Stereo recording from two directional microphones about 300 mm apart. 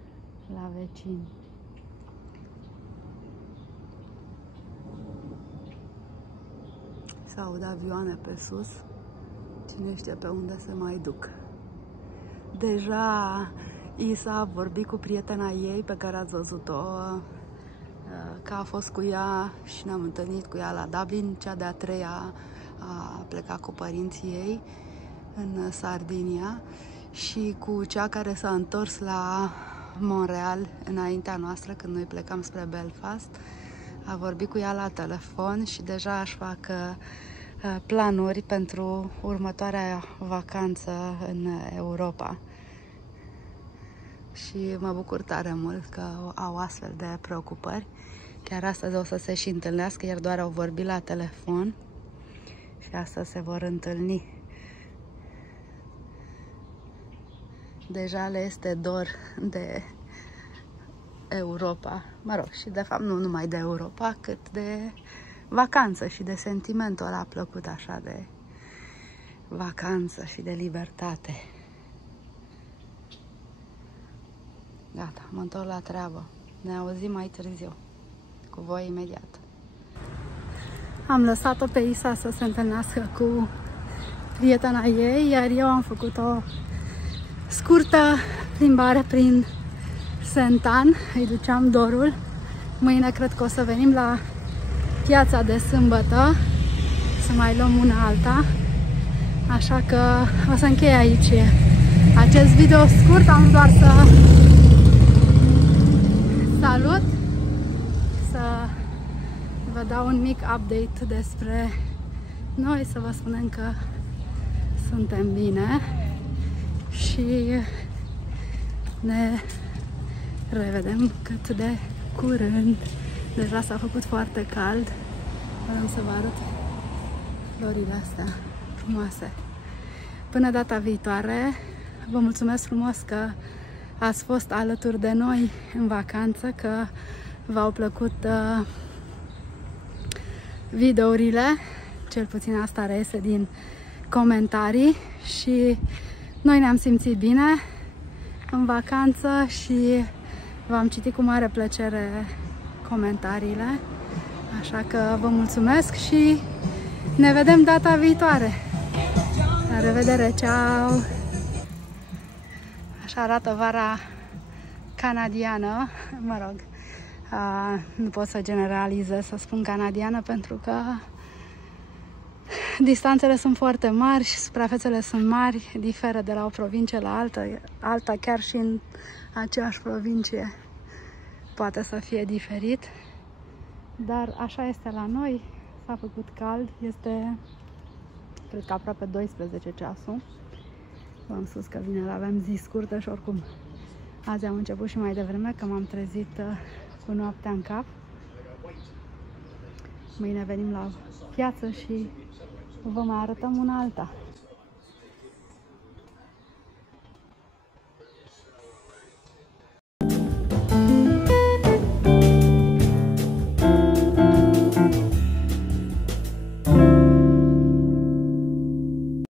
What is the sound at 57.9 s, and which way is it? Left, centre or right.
A woman's voice, centre.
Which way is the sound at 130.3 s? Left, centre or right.
Centre.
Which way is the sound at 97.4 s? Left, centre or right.
Centre.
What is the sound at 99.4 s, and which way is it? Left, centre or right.
A woman's voice, centre.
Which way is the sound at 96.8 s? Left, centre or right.
Left.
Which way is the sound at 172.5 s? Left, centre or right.
Centre.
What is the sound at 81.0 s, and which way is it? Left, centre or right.
A woman's voice, centre.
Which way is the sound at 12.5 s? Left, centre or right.
Centre.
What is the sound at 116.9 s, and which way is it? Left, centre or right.
Speech, centre.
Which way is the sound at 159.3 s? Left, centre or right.
Right.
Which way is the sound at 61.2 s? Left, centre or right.
Centre.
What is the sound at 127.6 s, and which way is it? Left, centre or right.
A woman's voice, centre.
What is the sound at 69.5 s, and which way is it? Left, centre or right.
A woman's voice, centre.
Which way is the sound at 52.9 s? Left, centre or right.
Centre.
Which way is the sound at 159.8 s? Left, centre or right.
Right.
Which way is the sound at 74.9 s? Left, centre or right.
Centre.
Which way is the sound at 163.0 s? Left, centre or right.
Centre.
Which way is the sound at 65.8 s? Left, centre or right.
Centre.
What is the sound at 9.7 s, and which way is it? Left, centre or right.
Speech, centre.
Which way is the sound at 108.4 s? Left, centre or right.
Centre.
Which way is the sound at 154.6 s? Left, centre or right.
Centre.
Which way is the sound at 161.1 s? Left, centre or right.
Right.